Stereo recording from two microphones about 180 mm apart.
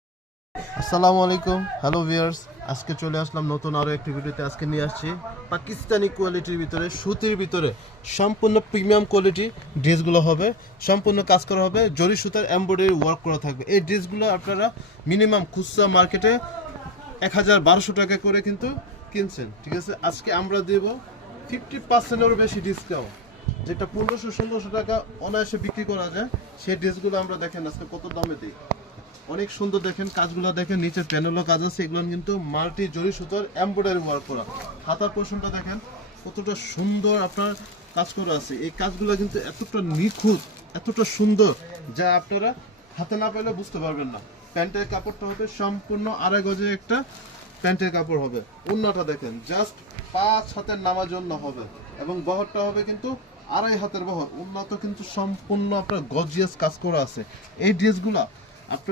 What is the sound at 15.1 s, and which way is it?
Speech, 90° left.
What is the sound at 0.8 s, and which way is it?
Speech, 20° left (ahead or behind).